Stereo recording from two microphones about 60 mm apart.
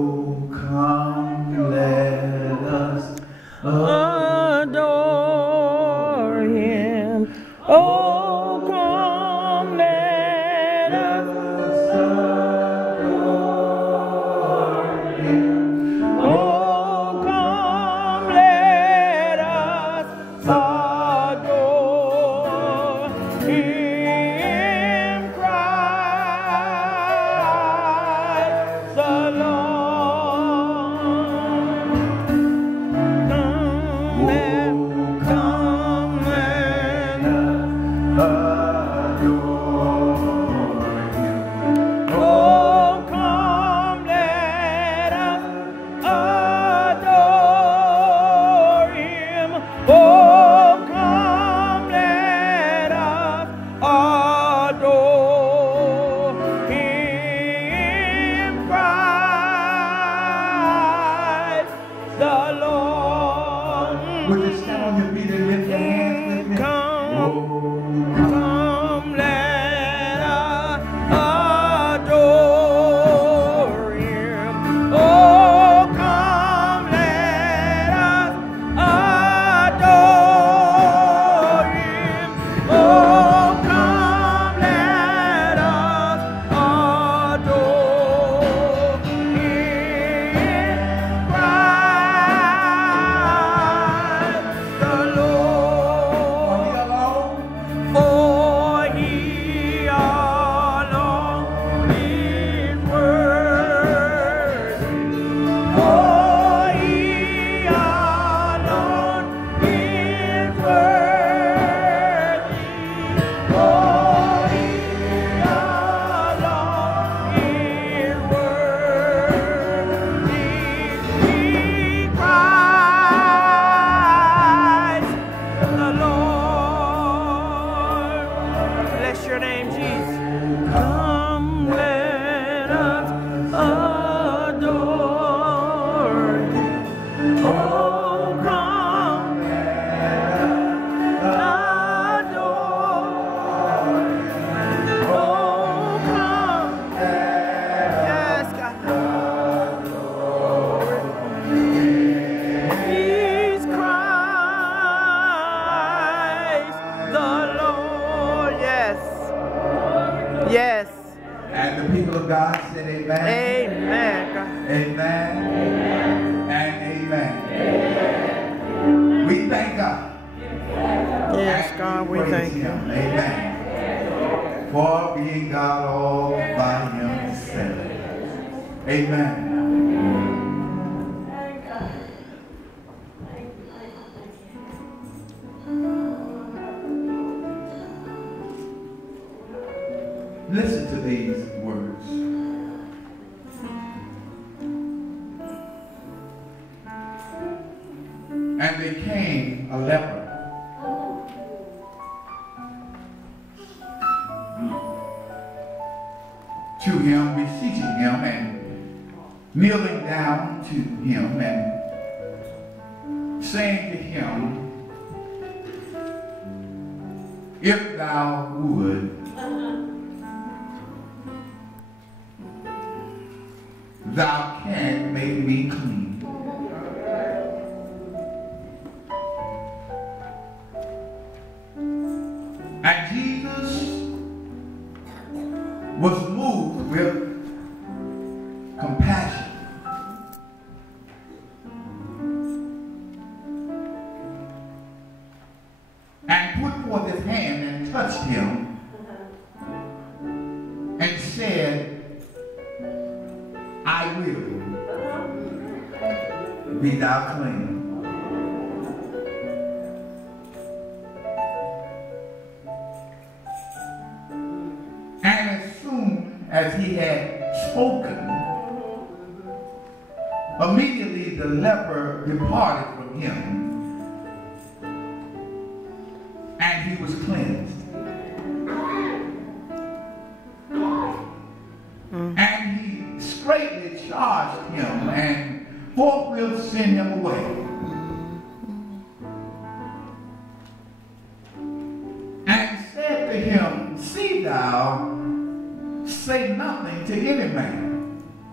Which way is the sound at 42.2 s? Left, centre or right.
Centre.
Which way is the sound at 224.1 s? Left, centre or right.
Right.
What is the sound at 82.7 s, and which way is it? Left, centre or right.
Music, centre.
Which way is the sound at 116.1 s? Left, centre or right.
Centre.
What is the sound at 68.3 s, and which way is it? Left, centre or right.
Music, centre.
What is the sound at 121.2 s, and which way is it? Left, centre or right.
Music, centre.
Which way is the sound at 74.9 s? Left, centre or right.
Centre.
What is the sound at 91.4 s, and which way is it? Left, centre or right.
Music, centre.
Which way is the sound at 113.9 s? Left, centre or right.
Centre.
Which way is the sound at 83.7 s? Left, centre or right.
Centre.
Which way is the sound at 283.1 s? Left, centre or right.
Right.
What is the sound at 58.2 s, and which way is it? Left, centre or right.
Music, centre.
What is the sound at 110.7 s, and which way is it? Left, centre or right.
Music, centre.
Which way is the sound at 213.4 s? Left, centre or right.
Right.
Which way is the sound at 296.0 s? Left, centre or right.
Right.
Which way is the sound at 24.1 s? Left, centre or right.
Centre.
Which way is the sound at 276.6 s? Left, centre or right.
Right.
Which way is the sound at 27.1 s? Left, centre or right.
Centre.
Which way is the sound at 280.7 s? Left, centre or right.
Right.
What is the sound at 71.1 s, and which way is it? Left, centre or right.
Music, centre.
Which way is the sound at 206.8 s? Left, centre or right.
Right.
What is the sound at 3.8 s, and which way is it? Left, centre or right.
Music, centre.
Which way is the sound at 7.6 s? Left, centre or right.
Right.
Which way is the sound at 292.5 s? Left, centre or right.
Right.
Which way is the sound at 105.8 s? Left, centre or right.
Centre.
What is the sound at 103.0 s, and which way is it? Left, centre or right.
Music, centre.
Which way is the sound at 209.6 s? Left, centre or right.
Right.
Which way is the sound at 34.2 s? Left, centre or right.
Centre.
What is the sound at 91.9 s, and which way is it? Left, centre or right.
Music, centre.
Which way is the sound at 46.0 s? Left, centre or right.
Centre.